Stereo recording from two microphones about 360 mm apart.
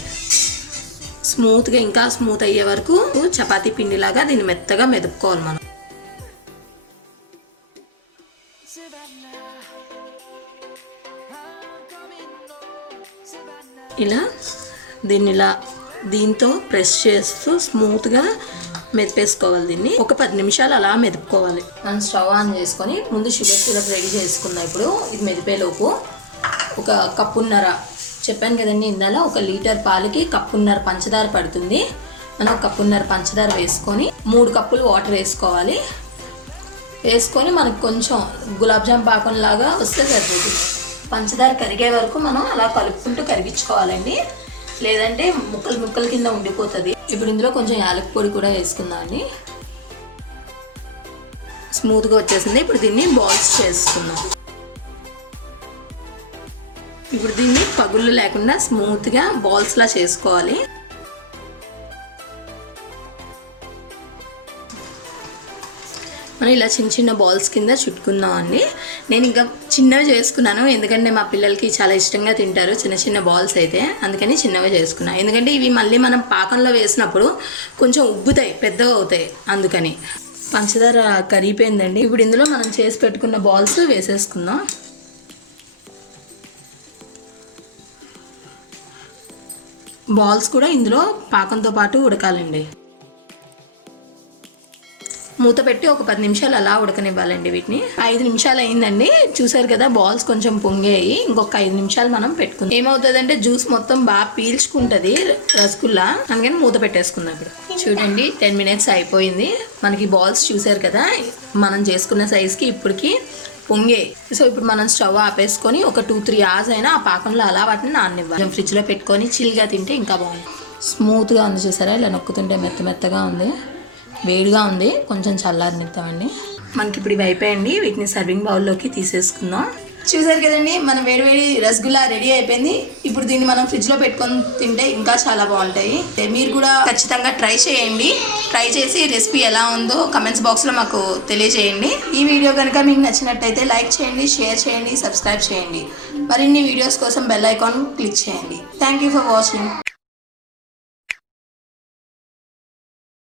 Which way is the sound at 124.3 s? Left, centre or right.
Centre.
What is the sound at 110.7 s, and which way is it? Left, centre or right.
A woman's voice, left.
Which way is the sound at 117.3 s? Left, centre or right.
Left.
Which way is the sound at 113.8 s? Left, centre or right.
Left.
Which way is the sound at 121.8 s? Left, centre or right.
Centre.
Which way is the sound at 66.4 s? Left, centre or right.
Left.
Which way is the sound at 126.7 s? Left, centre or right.
Centre.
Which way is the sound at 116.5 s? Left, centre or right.
Left.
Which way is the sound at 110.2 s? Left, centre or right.
Left.